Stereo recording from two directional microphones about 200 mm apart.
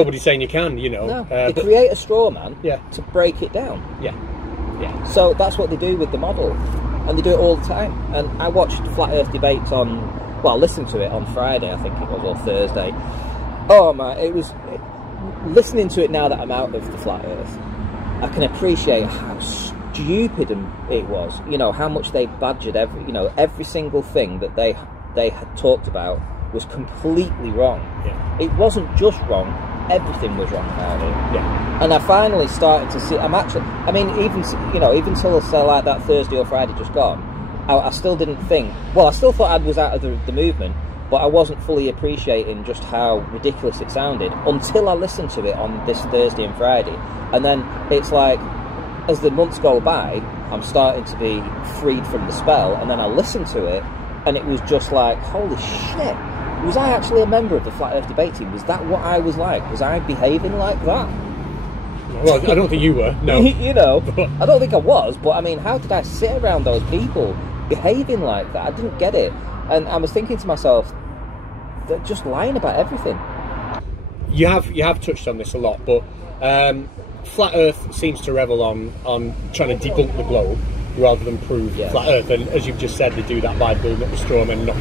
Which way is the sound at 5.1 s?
15° right (ahead or behind).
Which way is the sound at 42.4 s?
15° right (ahead or behind).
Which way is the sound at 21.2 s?
15° right (ahead or behind).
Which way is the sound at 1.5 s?
15° right (ahead or behind).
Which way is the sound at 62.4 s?
35° left (ahead or behind).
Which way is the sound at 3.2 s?
15° right (ahead or behind).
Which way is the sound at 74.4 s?
35° left (ahead or behind).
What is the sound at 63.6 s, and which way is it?
Speech, 15° right (ahead or behind).